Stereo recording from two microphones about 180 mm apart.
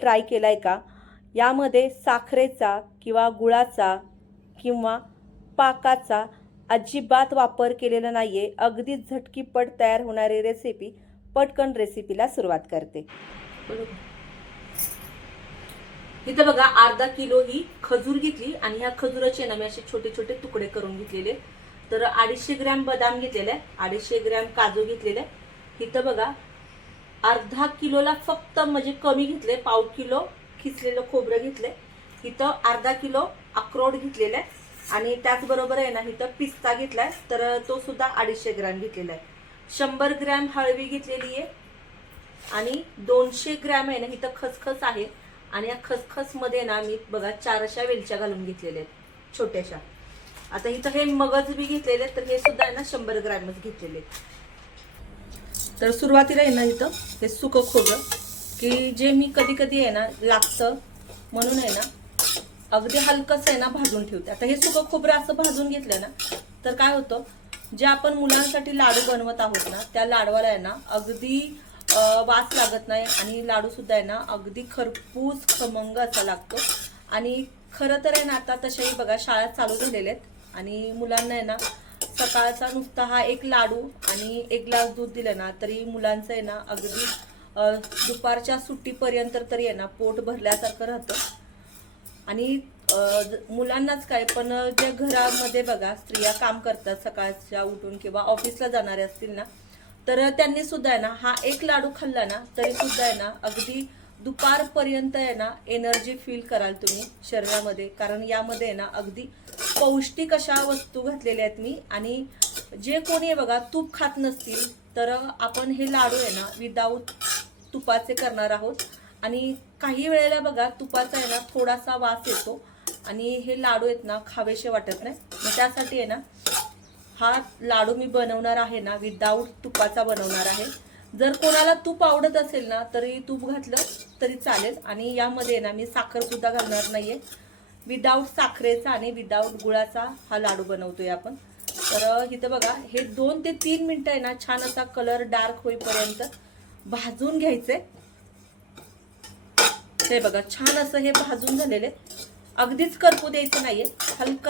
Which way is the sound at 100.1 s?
75° right (ahead or behind).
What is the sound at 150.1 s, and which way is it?
Cutlery, 85° right.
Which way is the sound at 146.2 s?
90° right.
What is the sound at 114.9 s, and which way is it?
Speech, 85° right.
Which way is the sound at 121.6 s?
85° right.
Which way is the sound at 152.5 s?
80° right.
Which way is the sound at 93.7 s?
80° right.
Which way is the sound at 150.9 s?
90° right.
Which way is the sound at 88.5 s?
85° right.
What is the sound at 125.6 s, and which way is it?
Speech, 90° right.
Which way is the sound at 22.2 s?
15° right (ahead or behind).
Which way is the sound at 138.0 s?
85° right.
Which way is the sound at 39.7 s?
10° right (ahead or behind).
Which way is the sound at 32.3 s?
20° right (ahead or behind).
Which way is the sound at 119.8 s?
80° right.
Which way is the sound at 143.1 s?
70° right (ahead or behind).